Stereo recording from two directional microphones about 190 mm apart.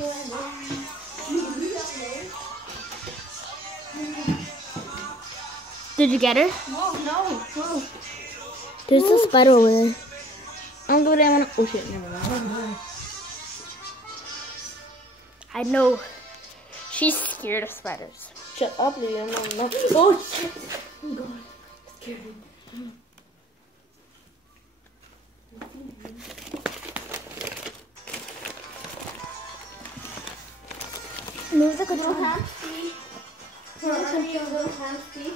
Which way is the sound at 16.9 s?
10° left (ahead or behind).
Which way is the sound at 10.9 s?
50° left (ahead or behind).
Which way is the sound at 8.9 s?
30° left (ahead or behind).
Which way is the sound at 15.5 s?
5° left (ahead or behind).